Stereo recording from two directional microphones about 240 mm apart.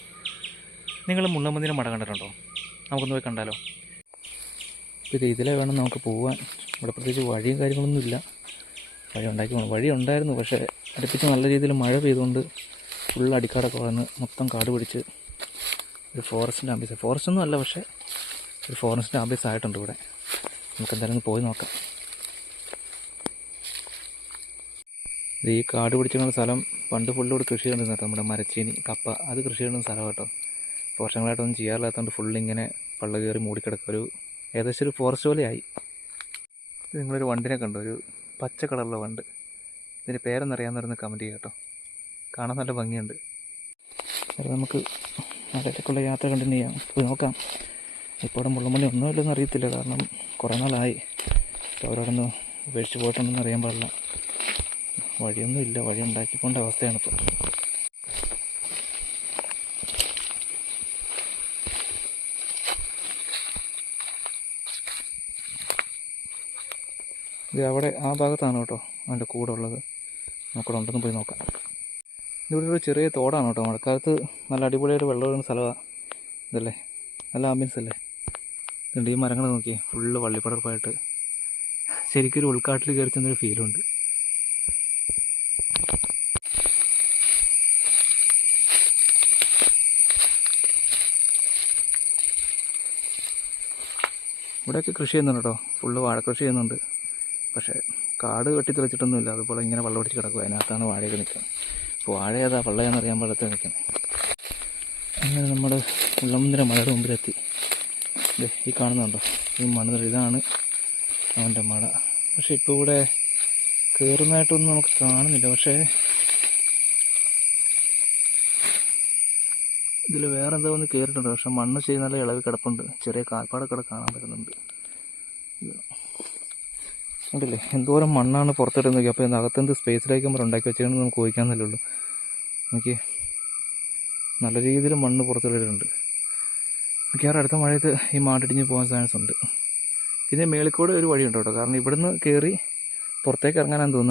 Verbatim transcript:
നിങ്ങൾ മുള്ളൻപന്നീൻ്റെ മട കണ്ടിട്ടുണ്ടോ? നമുക്കൊന്ന് പോയി കണ്ടാലോ? ഇത് ഇതിലെ വേണം നമുക്ക് പോകാൻ. ഇവിടെ പ്രത്യേകിച്ച് വഴിയും കാര്യങ്ങളൊന്നുമില്ല. വഴി ഉണ്ടാക്കി പോകണം. വഴി ഉണ്ടായിരുന്നു, പക്ഷേ അടുപ്പിച്ച് നല്ല രീതിയിൽ മഴ പെയ്തുകൊണ്ട് ഫുൾ അടിക്കാടൊക്കെ വന്ന് മൊത്തം കാട് പിടിച്ച് ഒരു ഫോറസ്റ്റിൻ്റെ ആംബിയൻസ്. ഫോറസ്റ്റൊന്നും അല്ല, പക്ഷേ ഒരു ഫോറസ്റ്റിൻ്റെ ആംബിയൻസ് ആയിട്ടുണ്ട് ഇവിടെ. നമുക്ക് എന്തായാലും പോയി നോക്കാം. ഇത് ഈ കാട് പിടിച്ചിരുന്ന സ്ഥലം പണ്ട് ഫുള്ള് ഇവിടെ കൃഷി ചെയ്തിരുന്നു കേട്ടോ. നമ്മുടെ മരച്ചീനി, കപ്പ, അത് കൃഷി ചെയ്യുന്ന സ്ഥലം കേട്ടോ. വർഷങ്ങളായിട്ടൊന്നും ചെയ്യാറില്ലാത്തതുകൊണ്ട് ഫുള്ളിങ്ങനെ പള്ള കയറി മൂടിക്കിടക്കുക. ഒരു ഏകദേശം ഒരു ഫോറസ്റ്റ് പോലെയായി. നിങ്ങളൊരു വണ്ടിനെ കണ്ടു, ഒരു പച്ച കളറുള്ള വണ്ട്. ഇതിൻ്റെ പേരെന്നറിയാമെന്നറിയുന്ന കമൻറ്റ് ചെയ്യാം കേട്ടോ. കാണാൻ നല്ല ഭംഗിയുണ്ട്. അത് നമുക്ക് അതിലേക്കുള്ള യാത്ര കണ്ടിന്യൂ ചെയ്യാം. പോയി നോക്കാം. ഇപ്പോൾ ഇവിടെ മുള്ളൻപന്നി ഒന്നുമില്ലെന്ന് അറിയത്തില്ല, കാരണം കുറേ നാളായി. ഇപ്പോൾ അവരവിടെ നിന്ന് ഉപേക്ഷിച്ച് പോയിട്ടുണ്ടെന്ന് അറിയാൻ പാടില്ല. വഴിയൊന്നും ഇല്ല, വഴി ഉണ്ടാക്കിക്കൊണ്ട അവസ്ഥയാണിപ്പോൾ. ഇത് അവിടെ ആ ഭാഗത്താണ് കേട്ടോ അതിൻ്റെ കൂടെ ഉള്ളത്. നമുക്കിവിടെ ഉണ്ടെന്ന് പോയി നോക്കാം. ഇതിവിടെ ഒരു ചെറിയ തോടാണ് കേട്ടോ. മഴക്കാലത്ത് നല്ല അടിപൊളിയായിട്ട് വെള്ളം ഒഴുകുന്ന സ്ഥലമാണ് ഇതല്ലേ. നല്ല ആംബിയൻസ് അല്ലേ. ഇതുണ്ട് ഈ മരങ്ങൾ നോക്കി, ഫുള്ള് വള്ളിപ്പടർപ്പായിട്ട് ശരിക്കൊരു ഉൾക്കാട്ടിൽ കയറി ചെന്നൊരു ഫീലുണ്ട്. ഇവിടെയൊക്കെ കൃഷി ചെയ്യുന്നുണ്ട് കേട്ടോ. ഫുള്ള് വാഴക്കൃഷി ചെയ്യുന്നുണ്ട്. പക്ഷേ കാട് വെട്ടിത്തെളിച്ചിട്ടൊന്നുമില്ല. അതുപോലെ ഇങ്ങനെ വെള്ളം ഒടിച്ച് കിടക്കും. അതിനകത്താണ് വാഴയൊക്കെ നിൽക്കുന്നത്. അപ്പോൾ വാഴ ഏതാ പള്ളയാണെന്നറിയാൻ പാടത്ത് നിൽക്കുന്നത്. അങ്ങനെ നമ്മൾ മുള്ളൻപന്നിയുടെ മഴയുടെ മുമ്പിലെത്തി. ഇത് ഈ കാണുന്നുണ്ടോ ഈ മണ്ണ്, ഇതാണ് അവൻ്റെ മട. പക്ഷേ ഇപ്പോൾ ഇവിടെ കയറുന്നതായിട്ടൊന്നും നമുക്ക് കാണുന്നില്ല. പക്ഷേ ഇതിൽ വേറെ എന്താ ഒന്ന് കയറിയിട്ടുണ്ട്. പക്ഷേ മണ്ണ് ചെയ്ത് നല്ല ഇളവ് കിടപ്പുണ്ട്. ചെറിയ കാൽപ്പാടൊക്കെ ഇവിടെ കാണാൻ പറ്റുന്നുണ്ട്. ഉണ്ടല്ലേ എന്തോരം മണ്ണാണ് പുറത്തിട്ട് നോക്കി. അപ്പോൾ അകത്തെന്ത് സ്പേസിലേക്ക് നമ്മൾ ഉണ്ടാക്കി വെച്ചതെന്ന് നമുക്ക് ഊഹിക്കാന്നല്ലേ ഉള്ളൂ. എനിക്ക് നല്ല രീതിയിൽ മണ്ണ് പുറത്തിട്ടിട്ടുണ്ട്. മിക്കവാറും അടുത്ത മഴയത്ത് ഈ മാട്ടിടിഞ്ഞ് പോകാൻ ചാൻസ് ഉണ്ട്. പിന്നെ മേളിക്കൂടെ ഒരു വഴിയുണ്ട് കേട്ടോ. കാരണം ഇവിടുന്ന് കയറി പുറത്തേക്ക് ഇറങ്ങാനാന്ന് തോന്നുന്നു.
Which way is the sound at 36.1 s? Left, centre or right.
Right.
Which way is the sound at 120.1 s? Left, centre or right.
Centre.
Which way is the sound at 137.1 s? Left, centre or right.
Centre.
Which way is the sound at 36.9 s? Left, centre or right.
Centre.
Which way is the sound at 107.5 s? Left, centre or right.
Right.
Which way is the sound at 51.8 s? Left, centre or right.
Left.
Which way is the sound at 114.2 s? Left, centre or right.
Centre.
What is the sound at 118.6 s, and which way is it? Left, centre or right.
Cricket, right.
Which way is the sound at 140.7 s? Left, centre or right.
Centre.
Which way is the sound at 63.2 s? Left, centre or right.
Right.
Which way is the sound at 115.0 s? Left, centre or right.
Left.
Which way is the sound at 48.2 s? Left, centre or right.
Left.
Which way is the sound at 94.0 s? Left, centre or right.
Right.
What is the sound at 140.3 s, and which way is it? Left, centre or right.
Speech, centre.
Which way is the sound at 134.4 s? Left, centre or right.
Centre.